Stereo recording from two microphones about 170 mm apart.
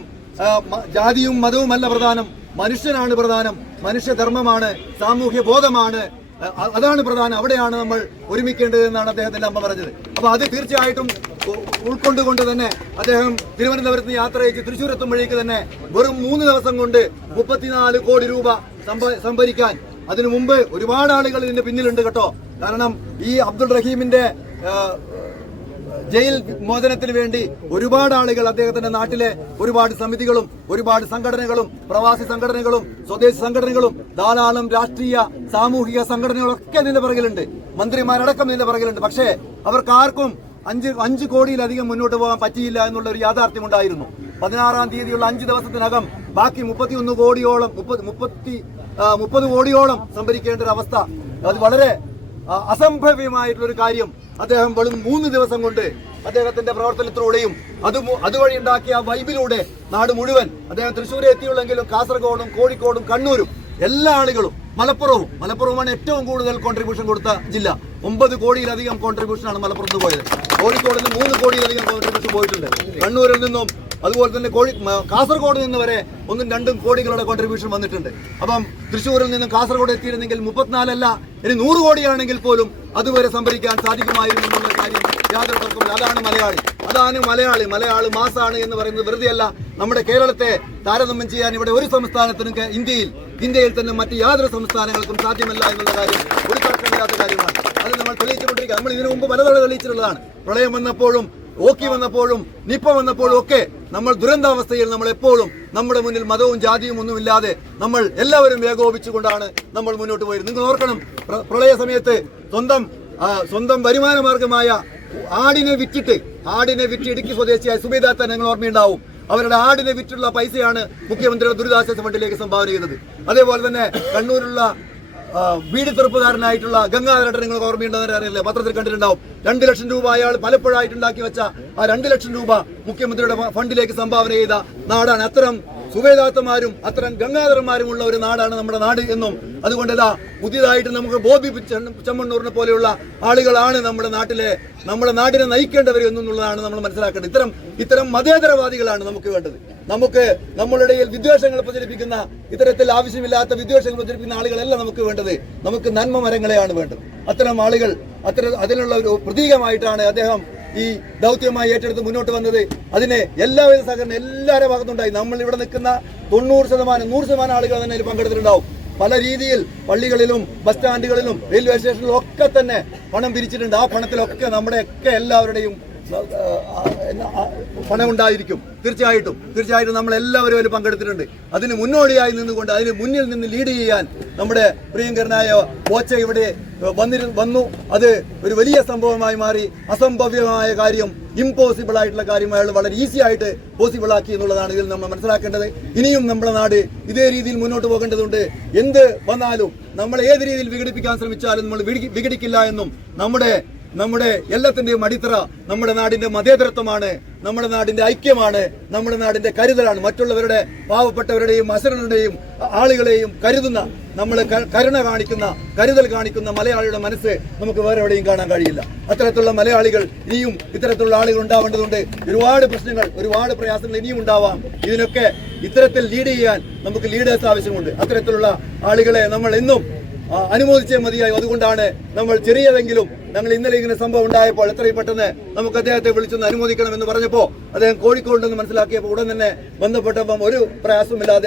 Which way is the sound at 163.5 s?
25° right (ahead or behind).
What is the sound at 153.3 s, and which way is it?
A man's voice, 30° right (ahead or behind).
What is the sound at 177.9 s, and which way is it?
A man's voice, 20° right (ahead or behind).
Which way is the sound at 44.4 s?
10° left (ahead or behind).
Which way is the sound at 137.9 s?
30° right (ahead or behind).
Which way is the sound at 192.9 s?
30° right (ahead or behind).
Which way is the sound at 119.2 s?
Centre (ahead or behind).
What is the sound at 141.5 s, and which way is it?
A man's voice, centre (ahead or behind).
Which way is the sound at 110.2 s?
30° right (ahead or behind).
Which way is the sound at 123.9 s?
25° right (ahead or behind).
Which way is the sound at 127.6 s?
5° right (ahead or behind).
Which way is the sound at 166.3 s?
30° right (ahead or behind).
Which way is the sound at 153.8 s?
30° right (ahead or behind).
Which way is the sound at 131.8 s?
5° right (ahead or behind).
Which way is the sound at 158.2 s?
30° right (ahead or behind).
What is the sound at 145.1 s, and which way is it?
A man's voice, centre (ahead or behind).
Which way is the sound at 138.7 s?
Centre (ahead or behind).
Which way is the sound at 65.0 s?
Centre (ahead or behind).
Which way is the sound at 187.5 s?
40° right (ahead or behind).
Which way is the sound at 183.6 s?
25° right (ahead or behind).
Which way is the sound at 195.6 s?
35° right (ahead or behind).